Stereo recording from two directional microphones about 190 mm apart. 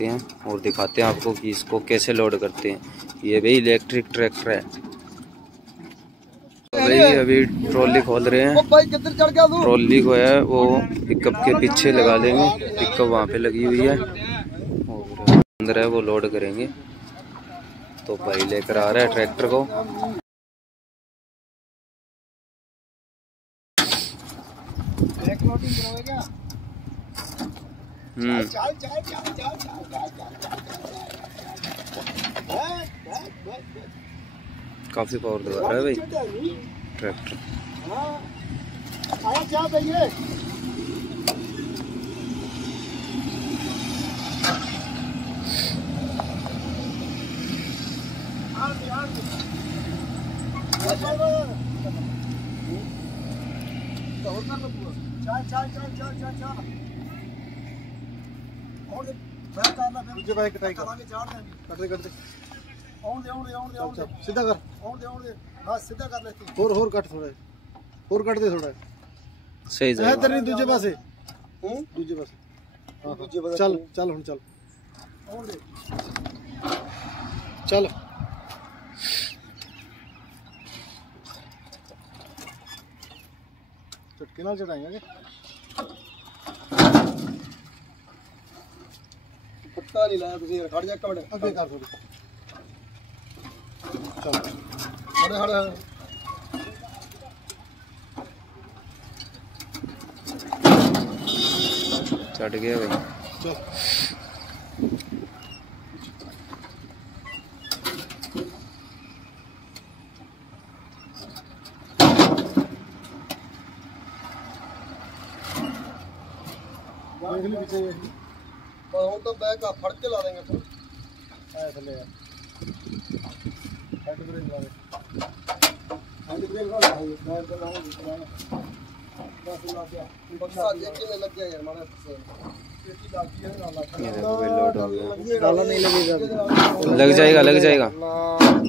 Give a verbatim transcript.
हैं और दिखाते हैं आपको कि इसको कैसे लोड करते हैं। ये भाई इलेक्ट्रिक ट्रैक्टर है। तो भाई अभी ट्रॉली खोल रहे हैं। ट्रॉली को है वो पिकअप के पीछे लगा लेंगे, पिकअप वहाँ पे लगी हुई है और अंदर है वो लोड करेंगे। तो भाई लेकर आ रहा है ट्रैक्टर को। हम्म काफी पावर दे रहा है भाई ट्रैक्टर। सीधा कर बस सीधा कर लेती और और कट थोड़ा और कट दे थोड़ा सही है तेरे दूसरे पासे हूं दूसरे पासे हां दूसरे पासे चल चल हुन चल और दे चल चटके नाल चढ़ाएंगे पत्ता नहीं लाया तुझे खड़ जा कमड़ अगे कर थोड़ी चल खड़े खड़े चढ़ गया भाई चल पीछे हम तो बैक आ फड़ के ला देंगे तो ऐ थले यार हेड ब्रेक ला दे हेड ब्रेक ला दे बैक पे लाओ बस ला दिया बक्सा देख के लग गया यार मारा से पेटी बाकी है ना ला लोड हो गया डाला नहीं लगेगा लग जाएगा लग जाएगा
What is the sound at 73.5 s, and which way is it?
Speech, 70° left (ahead or behind).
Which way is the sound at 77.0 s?
50° left (ahead or behind).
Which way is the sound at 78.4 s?
5° left (ahead or behind).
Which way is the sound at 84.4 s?
50° left (ahead or behind).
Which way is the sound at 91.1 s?
30° left (ahead or behind).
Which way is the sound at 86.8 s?
5° right (ahead or behind).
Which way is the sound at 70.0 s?
70° left (ahead or behind).